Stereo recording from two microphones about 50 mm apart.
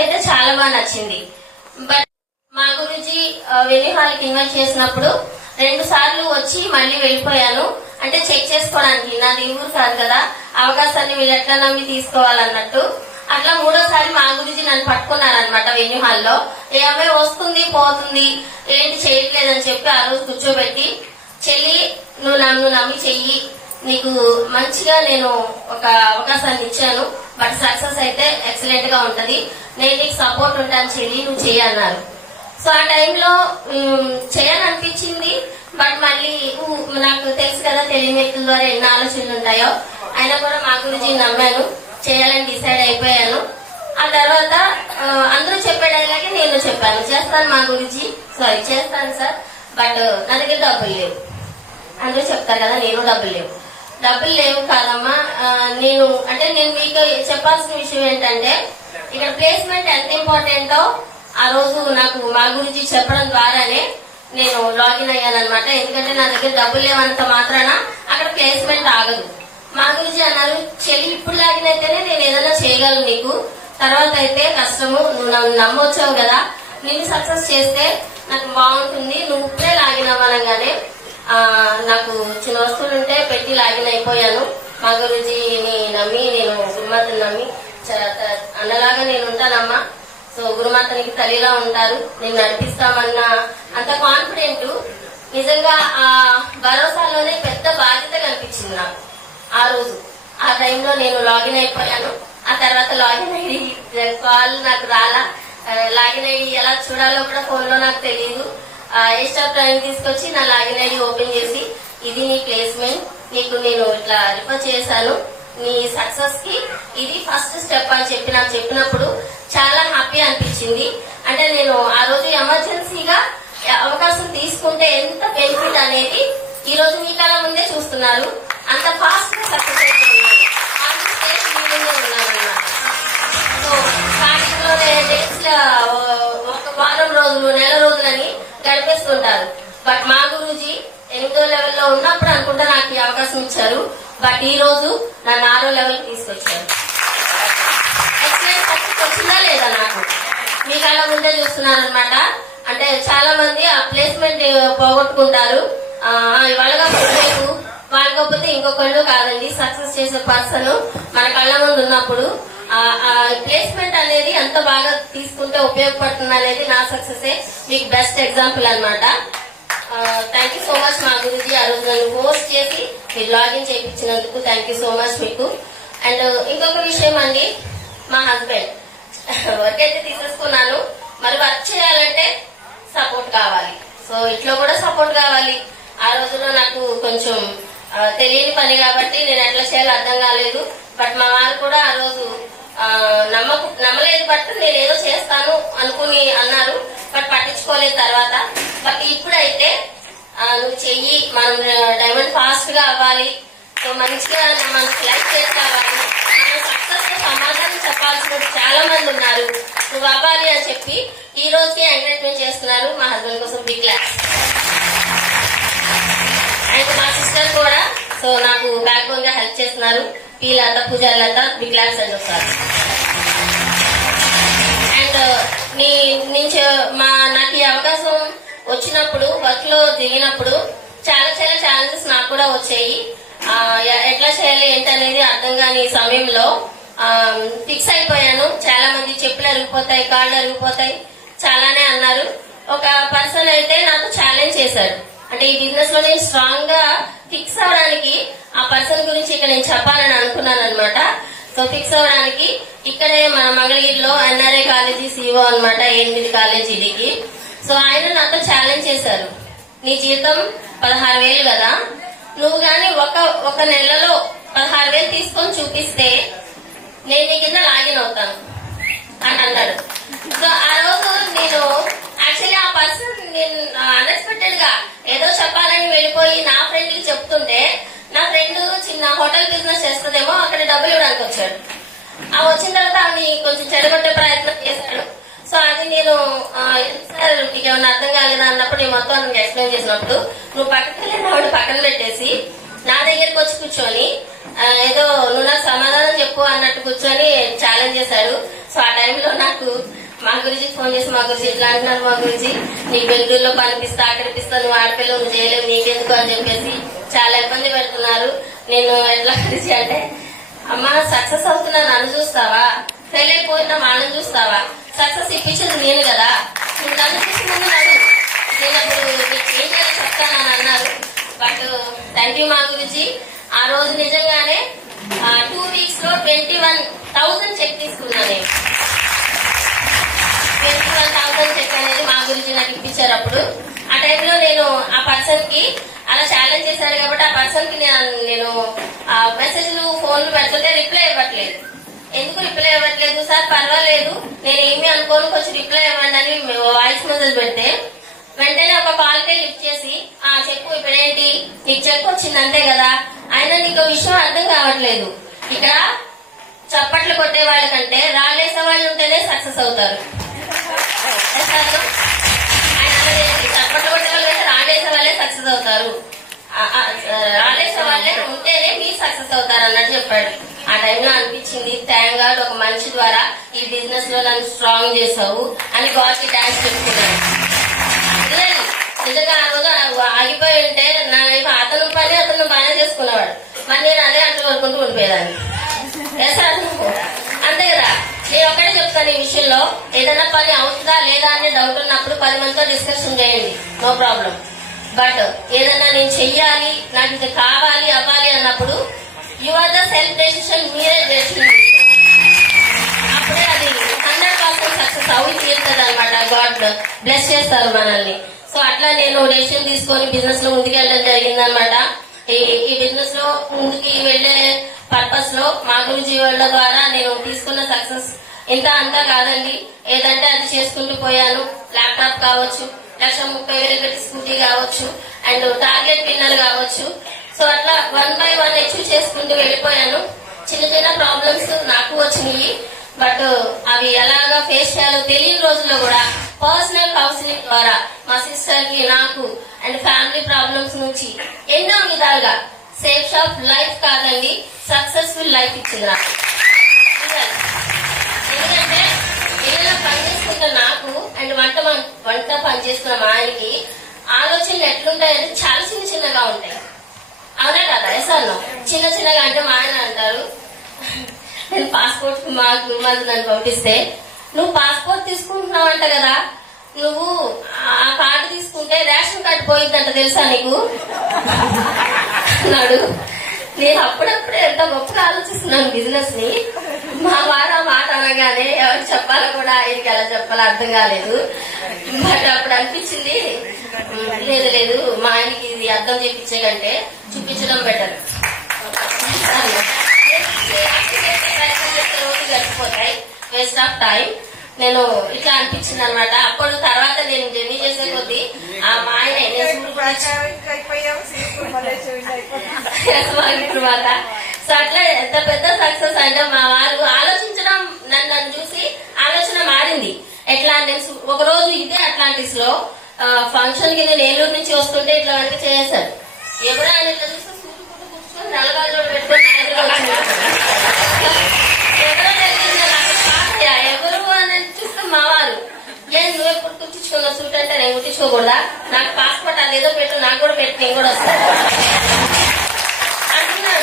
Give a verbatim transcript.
అయితే చాలా బాగా నచ్చింది. బట్ మా గురించి వెన్యూ హాల్కి ఇన్వైట్ చేసినప్పుడు రెండు సార్లు వచ్చి మళ్ళీ వెళ్ళిపోయాను. అంటే చెక్ చేసుకోవడానికి, నాది ఊరు కాదు కదా, అవకాశాన్ని వీళ్ళు ఎట్లా నమ్మి తీసుకోవాలన్నట్టు. అట్లా మూడోసారి మా గురించి నన్ను పట్టుకున్నారనమాట వెన్యూ హాల్లో. ఏ అమ్మాయి వస్తుంది పోతుంది ఏంటి చేయట్లేదని చెప్పి ఆ రోజు కూర్చోబెట్టి, చెల్లి నువ్వు నన్ను నమ్మి చెయ్యి, నీకు మంచిగా నేను ఒక అవకాశాన్ని ఇచ్చాను, బట్ సక్సెస్ అయితే ఎక్సలెంట్ గా ఉంటది, నేను నీకు సపోర్ట్ ఉంటాను చెల్లి, నువ్వు చెయ్యన్నారు. సో ఆ టైంలో చేయాలనిపించింది. బట్ మళ్ళీ నాకు తెలుసు కదా తెలివితేటల ద్వారా ఎన్ని ఆలోచనలు ఉంటాయో, అయినా కూడా మా గురించి నమ్మాను, చేయాలని డిసైడ్ అయిపోయాను. ఆ తర్వాత అందరూ చెప్పే డైలాగే నేను చెప్పాను, చేస్తాను మా గురించి, సారీ చేస్తాను సార్, బట్ నా దగ్గర డబ్బులు లేవు. అందరూ చెప్తారు కదా, నేను డబ్బులు లేవు డబ్బులు లేవు కాదమ్మా నేను అంటే నేను మీకు చెప్పాల్సిన విషయం ఏంటంటే, ఇక్కడ ప్లేస్మెంట్ ఎంత ఇంపార్టెంటో ఆ రోజు నాకు మా గురించి చెప్పడం ద్వారానే నేను లాగిన్ అయ్యానమాట. ఎందుకంటే నా దగ్గర డబ్బులు లేవన్నంత మాత్రాన అక్కడ ప్లేస్మెంట్ ఆగదు. మా గురించి అన్నారు, చెల్లి ఇప్పుడు లాగిన్ అయితేనే నేను ఏదైనా చేయగలను నీకు, తర్వాత అయితే కష్టము, నువ్వు నన్ను నమ్మొచ్చావు కదా, నిన్ను సక్సెస్ చేస్తే నాకు బాగుంటుంది, నువ్వు ఇప్పుడే లాగిన్ అవ్వనగానే నాకు చిన్న వస్తువులు ఉంటే పెట్టి లాగిన్ అయిపోయాను. మా గురించి నమ్మి నేను గురుమాతను నమ్మి అన్నలాగా నేను ఉంటానమ్మా, సో గురుమాతనికి తల్లిలా ఉంటారు, నేను నడిపిస్తామన్న అంత కాన్ఫిడెంట్. నిజంగా ఆ భరోసాలోనే పెద్ద బాధ్యత కనిపించింది నాకు ఆ రోజు. ఆ టైంలో నేను లాగిన్ అయిపోయాను. ఆ తర్వాత లాగిన్ ఐడి కాల్ నాకు రాలా, లాగిన్ ఐడి ఎలా చూడాలో కూడా ఫోన్ లో నాకు తెలియదు. ఎక్స్ట్రా టైం తీసుకొచ్చి నా లాగిన్ ఐడి ఓపెన్ చేసి, ఇది నీ ప్లేస్మెంట్, నీకు నేను ఇట్లా రిఫర్ చేశాను, నీ సక్సెస్ కి ఇది ఫస్ట్ స్టెప్ అని చెప్పి నాకు చెప్పినప్పుడు చాలా హ్యాపీ అనిపించింది. అంటే నేను ఆ రోజు ఎమర్జెన్సీగా అవకాశం తీసుకుంటే ఎంత బెనిఫిట్ అనేది ఈ రోజు మీ కళ ముందే చూస్తున్నారు. అంత ఫాస్ట్ గా సక్సెస్ అయిపోయినాను, ఉన్నానన్నమాట. సో స్టార్టింగ్ లో డేట్స్ ఒక వారం రోజులు నెల రోజులని గడిపేస్తుంటారు. బట్ మా గురూజీ ఎనిమిదో లెవెల్లో ఉన్నప్పుడు అనుకుంటా నాకు ఈ అవకాశం ఇచ్చారు. బట్ ఈ రోజు నన్ను ఆరో లెవెల్ తీసుకొచ్చారు. ఎక్సలెంట్ సక్సెస్ వచ్చిందా లేదా నాకు మీ కళ్ళ ముందే చూస్తున్నారనమాట. అంటే చాలా మంది ఆ ప్లేస్మెంట్ పోగొట్టుకుంటారు, ఇవాళగా లేదు వాళ్ళకపోతే ఇంకొకళ్ళు కాదండి. సక్సెస్ చేసే పర్సన్ మన కళ్ళ ముందు ఉన్నప్పుడు ప్లేస్మెంట్ అనేది ఎంత బాగా తీసుకుంటే ఉపయోగపడుతుంది అనేది నా సక్సెస్ మీకు బెస్ట్ ఎగ్జాంపుల్ అనమాట. థ్యాంక్ యూ సో మచ్ మా గురూజీ, ఆ రోజు నన్ను పోస్ట్ చేసి మీరు login చేయించినందుకు thank you so much మీకు. అండ్ ఇంకొక విషయం అండి, మా హస్బెండ్ వర్క్ అయితే తీసేసుకున్నాను, మరి వర్క్ చేయాలంటే సపోర్ట్ కావాలి. సో ఇంట్లో కూడా సపోర్ట్ కావాలి. ఆ రోజుల్లో నాకు కొంచెం తెలియని పని కాబట్టి నేను ఎట్లా చేయాలో అర్థం కాలేదు. బట్ మా వారు కూడా ఆ రోజు నమ్మకు నమ్మలేదు, బట్ నేను ఏదో చేస్తాను అనుకుని అన్నారు, బట్ పట్టించుకోలేదు తర్వాత. బట్ ఇప్పుడైతే నువ్వు చెయ్యి, మనం డైమండ్ ఫాస్ట్ గా అవ్వాలి, సో మంచిగా మనకి లైఫ్ సెట్ కావాలి, మనం సక్సెస్ గా సమాధానం చెప్పాల్సిన చాలా మంది ఉన్నారు, నువ్వు అవ్వాలి అని చెప్పి ఈ రోజుకి ఎంకరేజ్మెంట్ చేస్తున్నారు. మా హస్బెండ్ కోసం బిగ్ క్లాస్. అండ్ మా సిస్టర్ కూడా సో నాకు బ్యాక్ బోన్ గా హెల్ప్ చేస్తున్నారు. పీ లత, పూజారి లత, బిగ్ క్లాస్ అని చెప్తారు. అండ్ నీ నుంచి మా నాకు ఈ అవకాశం వచ్చినప్పుడు వర్క్ లో దిగినప్పుడు చాలా చాలా ఛాలెంజెస్ నాకు కూడా వచ్చాయి. ఎట్లా చేయాలి ఏంటి అనేది అర్థం కాని సమయంలో ఫిక్స్ అయిపోయాను. చాలా మంది చెప్పులు అరిగిపోతాయి, కాళ్ళు అరిగిపోతాయి చాలానే అన్నారు. ఒక పర్సన్ అయితే నాకు ఛాలెంజ్ చేశాడు, అంటే ఈ బిజినెస్ లో నేను స్ట్రాంగ్ గా ఫిక్స్ అవడానికి ఆ పర్సన్ గురించి ఇక్కడ నేను చెప్పాలని అనుకున్నాను అనమాట. సో ఫిక్స్ అవడానికి ఇక్కడే మన మంగళగిరిలో ఎన్ఆర్ఐ కాలేజీ సిఓ అనమాట, ఎనిమిది కాలేజీలకి. సో ఆయన నాతో ఛాలెంజ్ చేశారు, నీ జీతం పదహారు వేలు కదా, నువ్వు గాని ఒక ఒక నెలలో పదహారు వేలు తీసుకొని చూపిస్తే నేను నీ కింద లాగిన్ అవుతాను అని అన్నాడు. సో ఆ రోజు నేను యాక్చువల్లీ ఆ పర్సన్ నేను అన్ఎక్స్పెక్టెడ్ గా ఏదో చెప్పాలని వెళ్ళిపోయి నా ఫ్రెండ్ కి చెప్తుంటే, నా ఫ్రెండ్ చిన్న హోటల్ బిజినెస్ చేస్తుందేమో అక్కడ డబ్బులు ఇవ్వడానికి వచ్చాడు. ఆ వచ్చిన తర్వాత ఆమె కొంచెం చెడగొట్టే ప్రయత్నం చేశాడు. సో అది నేను సార్ నీకు ఏమన్నా అర్థం కాలేదా అన్నప్పుడు నేను మొత్తం అతనికి ఎక్స్ప్లెయిన్ చేసినప్పుడు నువ్వు పక్కకి వెళ్ళి ఆవిడ పక్కన పెట్టేసి నా దగ్గరికి వచ్చి కూర్చొని ఏదో నువ్వు నాకు సమాధానం చెప్పు అన్నట్టు కూర్చొని ఛాలెంజ్ చేశాడు. సో ఆ టైంలో నాకు మా గురించి ఫోన్ చేసి మా గురించి ఇట్లా అంటున్నాను, మా గురించి నీకు బెంగళూరులో పనిపిస్తా అక్కడిపిస్తా నువ్వు ఆడపిల్ల నువ్వు చేయలేవు నీకెందుకు అని చెప్పేసి చాలా ఇబ్బంది పెడుతున్నారు. నేను ఎట్లా కలిసి అంటే అమ్మ సక్సెస్ అవుతున్నా నన్ను చూస్తావా, ఫెయిల్ అయిపోయినా వాళ్ళని చూస్తావా, సక్సెస్ ఇప్పించేది నేను కదా, నువ్వు నన్ను చూసి ముందు నడు, నేను అప్పుడు నీకు ఏం చేయాలో చెప్తానని అన్నారు. బట్ థ్యాంక్ యూ మా గురించి. ఆ రోజు నిజంగానే టూ వీక్స్ లో ట్వంటీ వన్ థౌసండ్ చెక్ తీసుకున్నా నేను. ట్వంటీ వన్ థౌసండ్ చెక్ అనేది మా గురించి నాకు ఇప్పించారు. అప్పుడు ఆ టైంలో నేను ఆ పర్సన్ కి అలా ఛాలెంజ్ చేశాను కాబట్టి ఆ పర్సన్ కి నేను మెసేజ్లు ఫోన్లు పెడుతుంటే రిప్లై ఇవ్వట్లేదు. ఎందుకు రిప్లై ఇవ్వట్లేదు సార్, పర్వాలేదు నేను ఏమి అనుకోను కొంచెం రిప్లై ఇవ్వండి అని వాయిస్ మెసేజ్ పెడితే వెంటనే ఒక కాల్ పే లిఫ్ట్ చేసి ఆ చెప్పు ఇప్పుడేంటి నీకు చెక్ వచ్చింది అంతే కదా, అయినా నీకు విషయం అర్థం కావట్లేదు, ఇక్కడ చప్పట్లు కొట్టే వాళ్ళ కంటే రాళ్ళేసే వాళ్ళు ఉంటేనే సక్సెస్ అవుతారు. చప్పట్లు కొట్టే వాళ్ళు కంటే రాళ్ళేసే వాళ్ళే సక్సెస్ అవుతారు, రాళ్ళేసే వాళ్ళే ఉంటేనే మీరు సక్సెస్ అవుతారు అన్నట్టు చెప్పాడు. ఆ టైంలో అనిపించింది థ్యాంక్ గాడ్ ఒక మనిషి ద్వారా ఈ బిజినెస్ లో నన్ను స్ట్రాంగ్ చేసావు అని గాడ్ కి థ్యాంక్స్ చెప్తున్నాను. నిజంగా ఆ రోజు ఆగిపోయి ఉంటే నా లైఫ్ అతను పని అతను బాగా చేసుకునేవాడు, మరి నేను అదే అట్లా వరకుంటూ ఉండిపోయేదాన్ని. అంతే కదా. నేను ఒక్కడే చెప్తాను ఈ విషయంలో, ఏదైనా పని అవుతుందా లేదా అని డౌట్ ఉన్నప్పుడు పది మందితో డిస్కషన్ చేయండి, నో ప్రాబ్లం. బట్ ఏదైనా నేను చెయ్యాలి నాకు ఇది కావాలి అవ్వాలి అన్నప్పుడు you are the self decision, మీరే డెసిషన్ అప్పుడే అది హండ్రెడ్ పర్సెంట్ సక్సెస్ అవి తీరుతుంది అనమాట. గాడ్ బ్లెస్ చేస్తారు మనల్ని. సో అట్లా నేను డెసిషన్ తీసుకొని బిజినెస్ లో ముందుకెళ్ళడం జరిగింది అనమాట. ఈ బిజినెస్ లో ముందుకి వెళ్లే పర్పస్ లో మా గురించి వాళ్ళ ద్వారా నేను తీసుకున్న సక్సెస్ ఇంత అంతా కాదండి, ఏదంటే అది చేసుకుంటూ పోయాను. ల్యాప్టాప్ కావచ్చు, లక్ష ముప్పై వేలు పెట్టి స్కూటీ కావచ్చు, అండ్ టార్గెట్ విన్నర్ కావచ్చు. సో అట్లా వన్ బై వన్ అచీవ్ చేసుకుంటూ వెళ్ళిపోయాను. చిన్న చిన్న ప్రాబ్లమ్స్ నాకు వచ్చినాయి, బట్ అవి ఎలాగా ఫేస్ చేయాలో తెలియని రోజుల్లో కూడా పర్సనల్ కౌన్సిలింగ్ ద్వారా మా సిస్టర్ కి నాకు అండ్ ఫ్యామిలీ ప్రాబ్లమ్స్ నుంచి ఎన్నో విధాలుగా సేఫ్ షాప్ లైఫ్ కాదండి సక్సెస్ఫుల్ లైఫ్ ఇచ్చింది నాకు. ఎందుకంటే ఏదైనా పని చేసుకున్న నాకు అండ్ వంట వంట పని చేసుకున్న మా ఆయనకి ఆలోచనలు ఎట్లుంటాయంటే చాలా చిన్న చిన్నగా ఉంటాయి. అవునా కదా ఎసాను చిన్న చిన్నగా అంటే మా ఆయన అంటారు, నేను పాస్పోర్ట్ మాకు మళ్ళీ నన్ను పంపిస్తే నువ్వు పాస్పోర్ట్ తీసుకుంటున్నావు అంట కదా, నువ్వు ఆ కార్డు తీసుకుంటే రేషన్ కార్డు పోయిద్దంట తెలుసా నీకు అన్నాడు. నేను అప్పుడప్పుడే ఎంత గొప్పగా ఆలోచిస్తున్నాను బిజినెస్ ని. మా వారు ఆ మాట అనగానే ఎవరికి చెప్పాలో కూడా ఆయనకి ఎలా చెప్పాలో అర్థం కాలేదు. బట్ అప్పుడు అనిపించింది లేదు లేదు మా ఆయనకి ఇది అర్థం చేయించే కంటే చూపించడం బెటర్. రోజు గడిచిపోతాయి, వేస్ట్ ఆఫ్ టైం. నేను ఇట్లా అనిపించింది అనమాట. అప్పుడు తర్వాత నేను జర్నీ చేసే కొద్దీ ఆ మా ఆయన తర్వాత సో అట్లా ఎంత పెద్ద సక్సెస్ అంటే మా వారు ఆలోచించడం నన్ను నన్ను చూసి ఆలోచన మారింది. ఎట్లా అంటే ఒక రోజు ఇదే అట్లాంటిస్ లో ఫంక్షన్ కి నేను ఏలూరు నుంచి వస్తుంటే ఇట్లా వరకు చేశాడు. ఎవరు ఆయన ఇట్లా చూస్తే సూర్యుకుంటూ కూర్చొని నలభై పెట్టుకుని ఎవరు అని చూస్తే మా వారు ఏ నువ్వు ఎప్పుడు కుట్టించుకున్న సూట్ అంటే నేను కుట్టించుకోకూడదా, నాకు పాస్పోర్ట్ అదేదో పెట్టు నాకు కూడా పెట్టి నేను కూడా వస్తాను.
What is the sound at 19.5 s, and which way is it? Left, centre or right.
A woman's voice, left.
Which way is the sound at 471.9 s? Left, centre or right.
Left.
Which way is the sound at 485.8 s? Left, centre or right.
Left.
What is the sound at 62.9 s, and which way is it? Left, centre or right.
A woman's voice, left.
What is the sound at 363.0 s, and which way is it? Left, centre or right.
Music, left.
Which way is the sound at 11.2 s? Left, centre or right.
Left.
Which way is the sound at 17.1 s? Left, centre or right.
Left.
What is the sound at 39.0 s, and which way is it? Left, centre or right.
A woman's voice, left.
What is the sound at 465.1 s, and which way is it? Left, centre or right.
Speech, left.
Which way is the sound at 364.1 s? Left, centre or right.
Left.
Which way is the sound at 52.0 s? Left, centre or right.
Left.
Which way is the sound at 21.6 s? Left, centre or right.
Left.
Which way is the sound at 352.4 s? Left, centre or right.
Left.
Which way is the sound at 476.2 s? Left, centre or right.
Left.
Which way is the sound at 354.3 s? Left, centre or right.
Left.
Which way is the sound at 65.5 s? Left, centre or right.
Left.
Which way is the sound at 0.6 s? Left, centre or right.
Left.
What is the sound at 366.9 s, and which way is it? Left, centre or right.
A woman's voice, left.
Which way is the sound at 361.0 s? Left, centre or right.
Left.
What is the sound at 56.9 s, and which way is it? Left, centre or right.
A woman's voice, left.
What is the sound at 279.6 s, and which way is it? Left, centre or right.
A woman's voice, left.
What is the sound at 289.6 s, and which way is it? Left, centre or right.
A woman's voice, left.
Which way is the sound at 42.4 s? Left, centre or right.
Left.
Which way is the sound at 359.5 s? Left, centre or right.
Left.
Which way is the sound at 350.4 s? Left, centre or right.
Left.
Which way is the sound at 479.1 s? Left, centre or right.
Left.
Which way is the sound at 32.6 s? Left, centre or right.
Left.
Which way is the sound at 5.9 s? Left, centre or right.
Left.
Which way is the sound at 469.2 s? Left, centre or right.
Left.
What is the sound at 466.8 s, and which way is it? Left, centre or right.
A woman's voice, left.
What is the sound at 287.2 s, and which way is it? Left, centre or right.
A woman's voice, left.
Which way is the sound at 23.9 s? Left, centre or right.
Left.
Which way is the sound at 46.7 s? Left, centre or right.
Left.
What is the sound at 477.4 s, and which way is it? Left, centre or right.
A woman's voice, left.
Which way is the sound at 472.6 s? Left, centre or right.
Left.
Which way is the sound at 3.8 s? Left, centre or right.
Left.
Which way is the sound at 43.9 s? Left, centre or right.
Left.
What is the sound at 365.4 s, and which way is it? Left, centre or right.
A woman's voice, left.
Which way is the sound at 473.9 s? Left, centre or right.
Left.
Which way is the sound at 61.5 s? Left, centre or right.
Left.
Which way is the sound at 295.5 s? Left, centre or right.
Left.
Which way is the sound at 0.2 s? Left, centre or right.
Left.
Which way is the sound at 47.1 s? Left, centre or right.
Left.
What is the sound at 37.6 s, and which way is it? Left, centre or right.
A woman's voice, left.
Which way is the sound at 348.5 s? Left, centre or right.
Left.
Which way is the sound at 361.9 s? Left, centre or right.
Left.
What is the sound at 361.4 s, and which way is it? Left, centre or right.
Speech, left.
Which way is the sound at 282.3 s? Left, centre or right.
Left.